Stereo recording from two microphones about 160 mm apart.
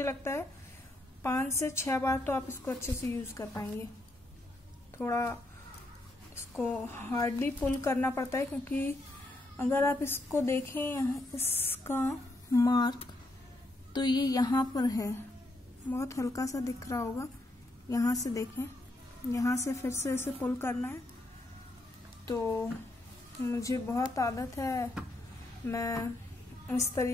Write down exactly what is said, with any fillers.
लगता है पाँच से छह बार तो आप इसको अच्छे से यूज कर पाएंगे। थोड़ा इसको हार्डली पुल करना पड़ता है, क्योंकि अगर आप इसको देखें इसका मार्क तो ये यहाँ पर है, बहुत हल्का सा दिख रहा होगा। यहाँ से देखें, यहाँ से फिर से इसे पुल करना है। तो मुझे बहुत आदत है, मैं इस तरीके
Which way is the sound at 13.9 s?
25° left (ahead or behind).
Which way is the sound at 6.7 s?
15° left (ahead or behind).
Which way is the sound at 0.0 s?
15° left (ahead or behind).